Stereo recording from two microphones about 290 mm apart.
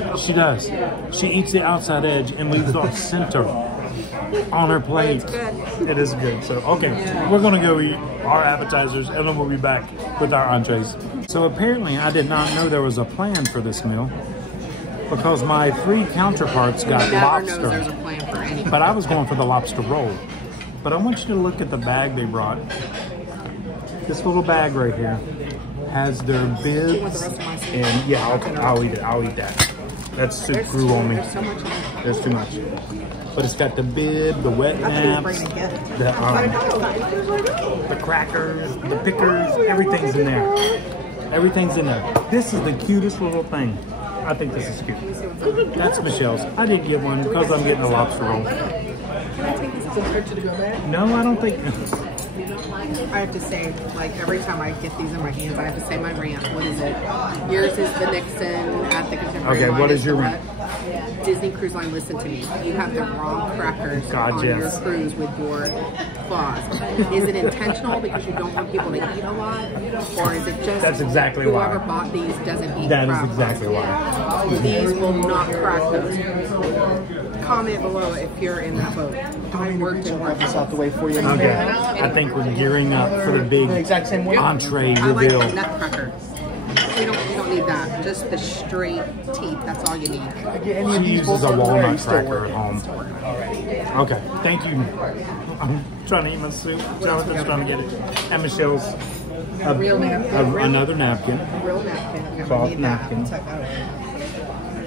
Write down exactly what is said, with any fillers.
She does. She eats the outside edge and leaves the center on her plate. It is good. So, okay, we're going to go eat our appetizers, and then we'll be back with our entrees. So apparently I did not know there was a plan for this meal, because my three counterparts got lobster. There's a plan for anything. But I was going for the lobster roll. But I want you to look at the bag they brought. This little bag right here has their bibs. And yeah, I'll, I'll eat it. I'll eat that. That's too cruel on me. There's so much. There's too much. But it's got the bib, the wet naps, the, um, the crackers, the pickers, everything's in there. Everything's in there. This is the cutest little thing. I think this is cute. That's Michelle's. I did get one because I'm getting a lobster roll. Can I take this as a picture to go back? No, I don't think. I have to say, like, every time I get these in my hands, I have to say my rant. What is it? Yours is the Nixon at the Contemporary. Okay, what is your rant? Disney Cruise Line, listen to me. You have the wrong crackers God, on yes. your cruise with your claws. Is it intentional because you don't want people to eat a lot? Or is it just That's exactly whoever why. bought these doesn't eat That crap is exactly why. These will not crack those. Comment below if you're in that boat. I worked and worked this out the way for you. Okay. I think we're gearing up for the big exact same way. entree I reveal. I like the nutcracker. We don't, we don't need that. Just the straight teeth. That's all you need. She uses a walnut cracker at home. Okay. Thank you. I'm trying to eat my soup. Jonathan's trying to get it. And Michelle's a, real napkin. A, another napkin. A real napkin. Cloth napkin.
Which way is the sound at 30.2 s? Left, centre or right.
Centre.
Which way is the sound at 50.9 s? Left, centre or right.
Centre.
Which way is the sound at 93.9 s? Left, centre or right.
Centre.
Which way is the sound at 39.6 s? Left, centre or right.
Centre.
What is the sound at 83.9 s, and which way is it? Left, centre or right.
A woman's voice, centre.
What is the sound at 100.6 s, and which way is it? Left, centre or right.
Speech, centre.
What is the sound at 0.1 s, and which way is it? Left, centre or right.
A man's voice, centre.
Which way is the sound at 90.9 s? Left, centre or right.
Centre.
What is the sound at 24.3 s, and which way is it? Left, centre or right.
A man's voice, centre.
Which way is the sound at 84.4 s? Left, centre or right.
Centre.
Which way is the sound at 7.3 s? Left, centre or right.
Centre.